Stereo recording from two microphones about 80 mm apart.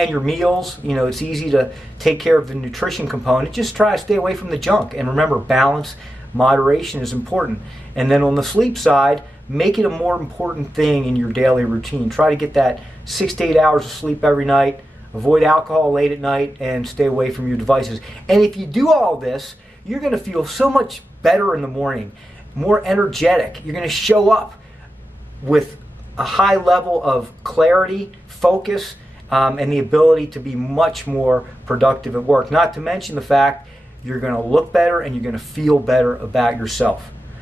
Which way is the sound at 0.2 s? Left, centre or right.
Centre.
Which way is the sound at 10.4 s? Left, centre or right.
Centre.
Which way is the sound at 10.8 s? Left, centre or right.
Centre.